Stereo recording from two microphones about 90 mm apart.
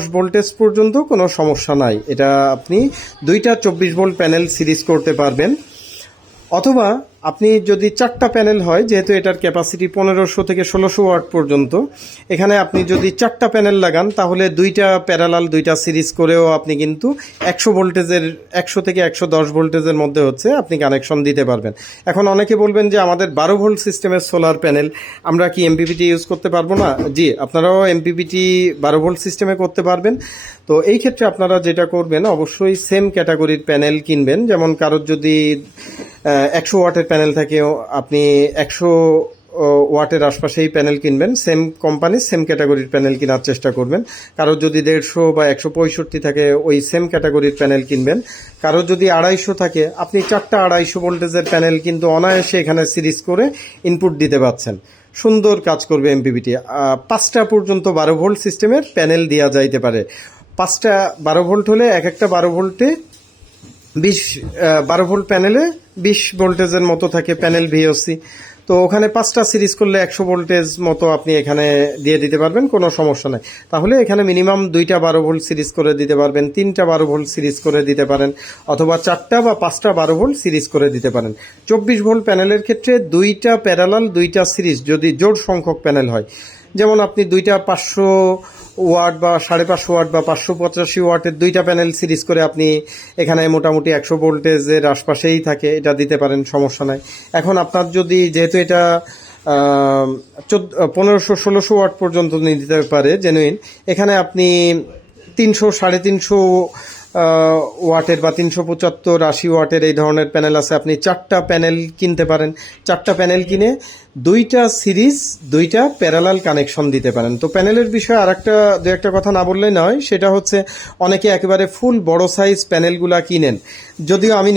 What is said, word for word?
Voltage পর্যন্ত কোনো সমস্যা নাই। এটা আপনি দুইটা চব্বিশ ভোল্ট প্যানেল সিরিজ করতে পারবেন, অথবা আপনি যদি চারটা প্যানেল হয়, যেহেতু এটার ক্যাপাসিটি পনেরোশো থেকে ষোলোশো ওয়াট পর্যন্ত, এখানে আপনি যদি চারটা প্যানেল লাগান তাহলে দুইটা প্যারালাল দুইটা সিরিজ করেও আপনি কিন্তু একশো ভোল্টেজের একশো থেকে একশো দশ ভোল্টেজের মধ্যে হচ্ছে আপনি কানেকশন দিতে পারবেন। এখন অনেকে বলবেন যে আমাদের বারো ভোল্ট সিস্টেমের সোলার প্যানেল, আমরা কি এমপিপিটি ইউজ করতে পারবো না? জি, আপনারাও এমপিপিটি বারো ভোল্ট সিস্টেমে করতে পারবেন। তো এই ক্ষেত্রে আপনারা যেটা করবেন, অবশ্যই সেম ক্যাটাগরির প্যানেল কিনবেন। যেমন কারোর যদি একশো ওয়াটের প্যানেল থাকে, আপনি একশো ওয়াটের আশপাশেই প্যানেল কিনবেন, সেম কোম্পানি সেম ক্যাটাগরির প্যানেল কেনার চেষ্টা করবেন। কারোর যদি দেড়শো বা একশো পঁয়ষট্টি থাকে, ওই সেম ক্যাটাগরির প্যানেল কিনবেন। কারোর যদি আড়াইশো থাকে, আপনি চারটা আড়াইশো ভোল্টেজের প্যানেল কিন্তু অনায়াসে এখানে সিরিজ করে ইনপুট দিতে পারছেন, সুন্দর কাজ করবে এমপিপিটি। পাঁচটা পর্যন্ত বারো ভোল্ট সিস্টেমের প্যানেল দেওয়া যাইতে পারে। পাঁচটা বারো ভোল্ট হলে এক একটা বারো ভোল্টে বিশ বারো ভোল্ট প্যানেলে বিশ ভোল্টেজের মতো থাকে প্যানেল ভিওসি। তো ওখানে পাঁচটা সিরিজ করলে একশো ভোল্টেজ মতো আপনি এখানে দিয়ে দিতে পারবেন, কোনো সমস্যা নেই। তাহলে এখানে মিনিমাম দুইটা বারো ভোল্ট সিরিজ করে দিতে পারবেন, তিনটা বারো ভোল্ট সিরিজ করে দিতে পারেন, অথবা চারটা বা পাঁচটা বারো ভোল্ট সিরিজ করে দিতে পারেন। চব্বিশ ভোল্ট প্যানেলের ক্ষেত্রে দুইটা প্যারালাল দুইটা সিরিজ যদি জোড় সংখ্যক প্যানেল হয়, যেমন আপনি দুইটা পাঁচশো ওয়াট বা সাড়ে পাঁচশো ওয়াট বা পাঁচশো পঁচাশি ওয়াটের দুইটা প্যানেল সিরিজ করে আপনি এখানে মোটামুটি একশো ভোল্টেজের আশপাশেই থাকে, এটা দিতে পারেন, সমস্যা নাই। এখন আপনার যদি, যেহেতু এটা চোদ্দ পনেরোশো ষোলোশো ওয়াট পর্যন্ত নিতে পারে জেনুইন, এখানে আপনি তিনশো সাড়ে তিনশো ওয়াটের বা তিনশো পঁচাত্তর আশি ওয়াটের এই ধরনের প্যানেল আছে, আপনি চারটা প্যানেল কিনতে পারেন। চারটা প্যানেল কিনে দুইটা সিরিজ দুইটা প্যারালাল কানেকশন দিতে পারেন। তো প্যানেলের বিষয়ে আর একটা দু একটা কথা না বললেই নয়, সেটা হচ্ছে অনেকে একেবারে ফুল বড় সাইজ প্যানেলগুলা কিনেন, যদিও আমি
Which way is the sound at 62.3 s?
20° left (ahead or behind).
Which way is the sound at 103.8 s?
30° left (ahead or behind).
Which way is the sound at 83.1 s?
25° left (ahead or behind).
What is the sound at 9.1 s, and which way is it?
Speech, 5° right (ahead or behind).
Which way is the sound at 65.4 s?
30° left (ahead or behind).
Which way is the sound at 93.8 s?
25° left (ahead or behind).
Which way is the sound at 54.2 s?
15° left (ahead or behind).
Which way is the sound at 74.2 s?
35° left (ahead or behind).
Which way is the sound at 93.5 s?
40° left (ahead or behind).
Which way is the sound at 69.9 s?
Centre (ahead or behind).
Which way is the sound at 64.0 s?
35° left (ahead or behind).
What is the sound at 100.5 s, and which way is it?
Speech, 25° left (ahead or behind).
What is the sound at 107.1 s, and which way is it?
Speech, 20° left (ahead or behind).